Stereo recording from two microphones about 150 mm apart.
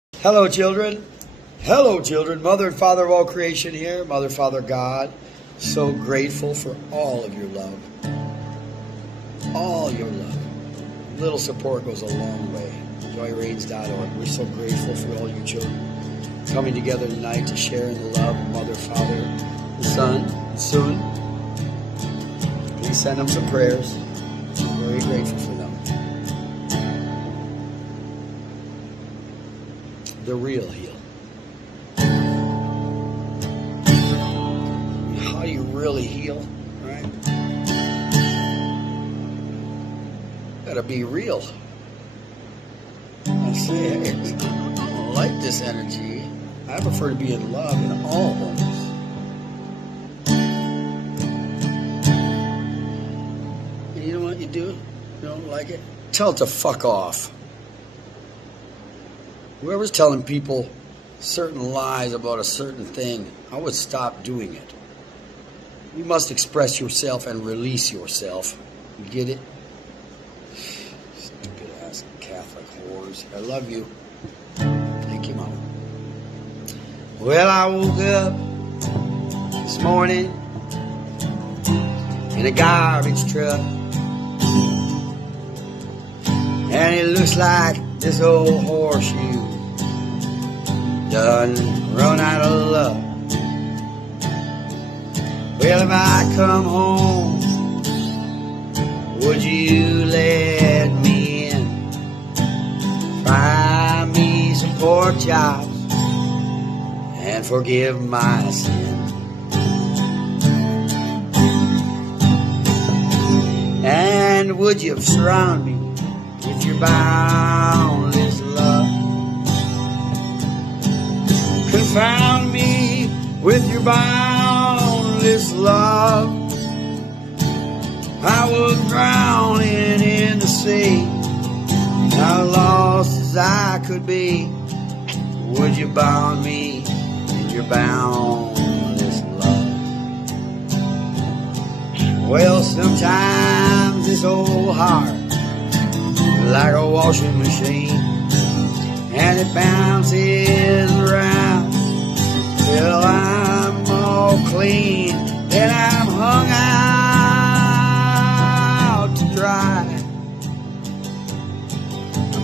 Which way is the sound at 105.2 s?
5° left (ahead or behind).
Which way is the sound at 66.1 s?
Centre (ahead or behind).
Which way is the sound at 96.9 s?
40° right (ahead or behind).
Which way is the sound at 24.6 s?
35° right (ahead or behind).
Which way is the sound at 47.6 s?
40° right (ahead or behind).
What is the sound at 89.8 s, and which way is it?
Music, 40° right (ahead or behind).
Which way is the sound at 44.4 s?
35° right (ahead or behind).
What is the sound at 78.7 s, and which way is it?
Music, 40° right (ahead or behind).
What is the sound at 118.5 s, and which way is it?
Music, 30° right (ahead or behind).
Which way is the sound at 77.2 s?
Centre (ahead or behind).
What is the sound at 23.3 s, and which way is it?
Speech, 30° right (ahead or behind).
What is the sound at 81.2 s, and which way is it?
Music, 40° right (ahead or behind).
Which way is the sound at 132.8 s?
Centre (ahead or behind).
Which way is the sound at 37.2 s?
35° right (ahead or behind).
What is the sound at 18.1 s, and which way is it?
Speech, 40° right (ahead or behind).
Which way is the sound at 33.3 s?
40° right (ahead or behind).